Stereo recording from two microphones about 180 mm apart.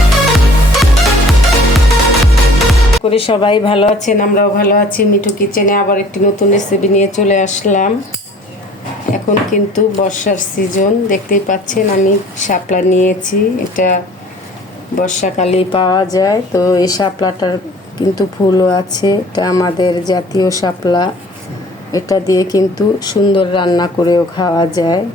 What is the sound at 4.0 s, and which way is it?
A woman's voice, 50° left (ahead or behind).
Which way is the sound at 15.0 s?
45° left (ahead or behind).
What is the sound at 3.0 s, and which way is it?
Speech, 30° left (ahead or behind).